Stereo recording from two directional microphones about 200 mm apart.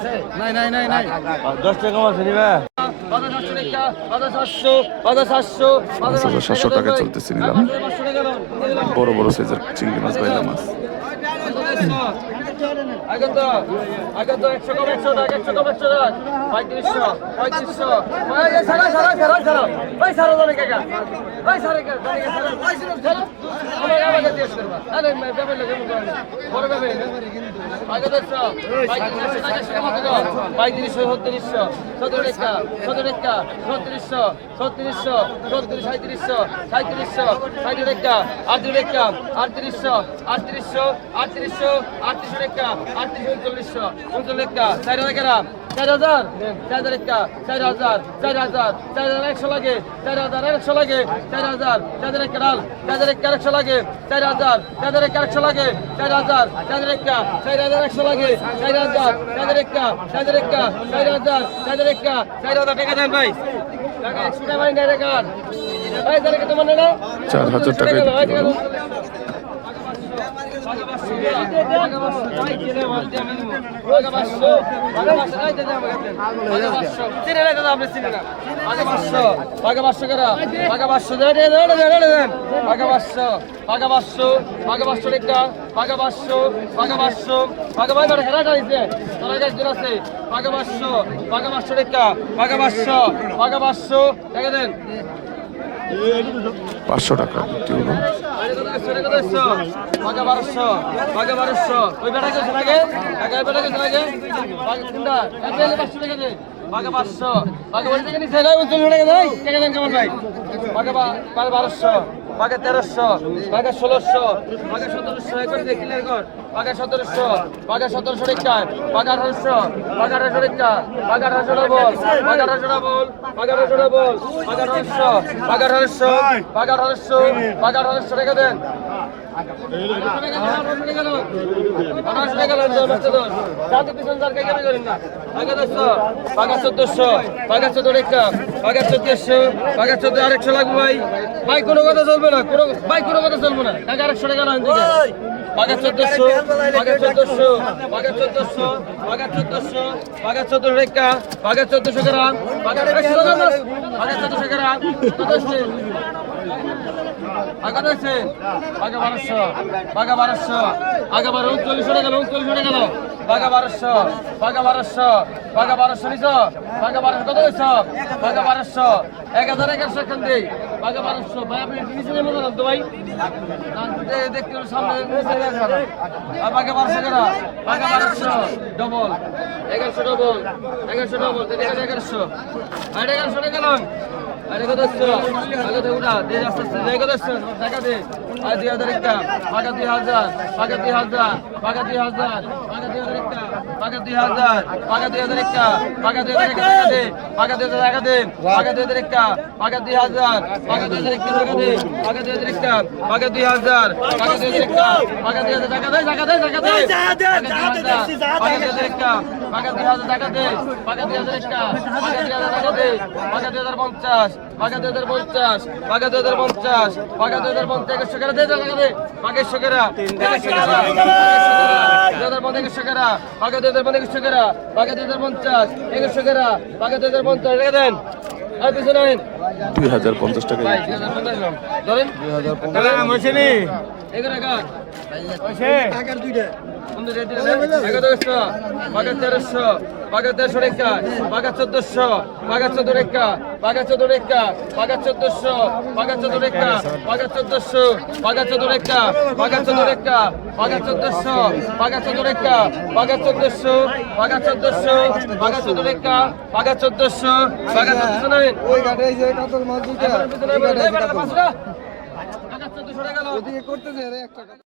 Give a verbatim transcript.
নাই নাই নাই নাই দশ টাকা কম আছে নিবা পাঁচ হাজার সাতশো টাকায় চলতেছে নিলাম বড় বড় সাইজের চিংড়ি মাছ বাইলা মাছ পঁয়ত্রিশশো ছত্রিশশো সতেরো টাকা ছত্রিশশো ছত্রিশশো ছত্রিশ সাঁত্রিশশো সাঁত্রিশশো সাঁত্রিশ টাকা আটত্রিশ টাকা আটত্রিশশো আটত্রিশশো আটত্রিশশো আটত্রিশ টাকা আটত্রিশ উনচল্লিশশো উনচল্লিশ টাকা চার হাজার চার হাজার চার হাজার একটা চার হাজার চার হাজার চার হাজার একশো লাগে চার হাজার একশো লাগে চার হাজার চার হাজার একটা ডাল চার হাজার একটা একশো লাগে চার হাজার চার হাজার একটা একশো লাগে চার হাজার চার হাজার একটা চার হাজার একশো লাগে চার হাজার চার হাজার একটা চার হাজার একটা চার হাজার চার হাজার একটা চার হাজার টাকা দেন ভাই টাকা একশো টাকা ভাই ডাইরেক্ট কার ভাই তাহলে তোমার না চার হাজার টাকা পাঁচশো টাকা বাঘা বারোশো বাঘা বারোশো ওই বেটা গেছে নাকি টাকা বেটা গেছে নাকি পাঁচশো টাকা দে বাঘা পাঁচশো বাঘা বাড়ি থেকে নিচে উনচল্লিশ টাকা দেয় টাকা দেন কেমন ভাই বাঘা বারোশো বাঘা তেরোশো বাঘা ষোলোশো বাঘা সতেরোশো একবার দিয়ে ক্লিয়ার কর বাঘা সতেরোশো বাঘা সতেরোশো টাকা বাঘা আঠারোশো বাঘা আঠারোশো টাকা বাঘা আঠারোশো বল বাঘা আঠারোশো বল বাঘা আঠারোশো বল বাঘা আঠারোশো বাঘা আঠারোশো বাঘা আঠারোশো বাঘা আঠারোশো টাকা দেন চোদ্দশো বাঘা চোদ্দ টাকা বাঘা চোদ্দশো বাঘা চোদ্দ আরেকশো লাগবে ভাই ভাই কোনো কথা চলবে না কোনো ভাই কোনো কথা চলবে না টাকা আরেকশো টাকা না বাঘা চোদ্দশো বাঘা চোদ্দশো বাঘা চোদ্দশো বাঘা চোদ্দশো বাঘা চোদ্দশো টাকা বাঘা চোদ্দশো গ্রাম বাঘা বাঘা চোদ্দশো গ্রাম আগা আছে আগা বারোশো বাঘা বারোশো আগা বারো উনচল্লিশশো টাকা উনচল্লিশশো টাকা গেল বাঘা বারোশো বাঘা বারোশো বাঘা বারোশো নিছ বাঘা বারোশো কত গেছ বাঘা বারোশো এক হাজার এগারোশো এখান থেকে বাঘা বারোশো ভাই আপনি নিচে নেমে যান তো ভাই দেখতে সামনে বাঘা বারোশো কেনা বাঘা বারোশো ডবল এগারোশো ডবল এগারোশো ডবল এগারোশো আর এগারোশো টাকা নয় আরে কত আসছো আগে তো উঠা দে আস্তে আস্তে দে কত আসছো টাকা দে আর দুই হাজার একটা টাকা দুই হাজার টাকা দুই হাজার টাকা দুই হাজার টাকা দুই হাজার একটা টাকা দুই হাজার টাকা দুই হাজার একটা টাকা দুই হাজার একটা টাকা দে টাকা দুই হাজার টাকা দে টাকা দুই হাজার একটা টাকা দুই হাজার টাকা দুই হাজার একটা টাকা দে টাকা দুই হাজার একটা টাকা দুই হাজার টাকা দুই হাজার একটা টাকা দুই হাজার টাকা দে টাকা দে টাকা দে টাকা দুই হাজার একটা টাকা দুই হাজার টাকা দে টাকা দুই হাজার একটা টাকা দুই হাজার টাকা দে টাকা দুই হাজার পঞ্চাশ বাঘা দুই হাজার পঞ্চাশ বাঘা দুই হাজার পঞ্চাশ বাঘা দুই হাজার পঞ্চাশ একশো টাকা দে টাকা দে বাঘের টাকা দুই হাজার পঞ্চাশ টাকা বাঘা দুই হাজার পঞ্চাশ টাকা বাঘা দুই হাজার পঞ্চাশ একশো টাকা বাঘা দুই হাজার পঞ্চাশ টাকা দেন আর পিছনে আইন দুই হাজার পঞ্চাশ টাকা ভাই দুই হাজার পঞ্চাশ ধরেন দুই হাজার পঞ্চাশ টাকা হইছে নি এগুলা কার হইছে টাকার দুইটা বন্ধু রেডি এগারোশো বাঘা তেরোশো বাঘা তেরোশো টাকা বাঘা চোদ্দশো বাঘা চোদ্দ টাকা বাঘা চোদ্দ টাকা বাঘা চোদ্দশো বাঘা চোদ্দ টাকা বাঘা চোদ্দশো বাঘা চোদ্দ টাকা বাঘা চোদ্দ টাকা বাঘা চোদ্দশো বাঘা চোদ্দ টাকা বাঘা চোদ্দশো বাঘা চোদ্দশো বাঘা চোদ্দ টাকা বাঘা চোদ্দশো বাঘা চোদ্দশো নাই ওই গাড়ি এই যে কাতল মাছ দুইটা এই গাড়ি কাতল বাঘা চোদ্দশো টাকা ওদিকে করতেছে রে একটা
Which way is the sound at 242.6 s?
5° right (ahead or behind).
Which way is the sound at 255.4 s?
10° right (ahead or behind).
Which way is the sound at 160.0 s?
5° right (ahead or behind).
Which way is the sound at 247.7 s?
5° right (ahead or behind).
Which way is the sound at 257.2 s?
5° left (ahead or behind).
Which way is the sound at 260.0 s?
10° left (ahead or behind).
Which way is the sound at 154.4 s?
Centre (ahead or behind).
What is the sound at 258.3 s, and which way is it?
Speech, 10° right (ahead or behind).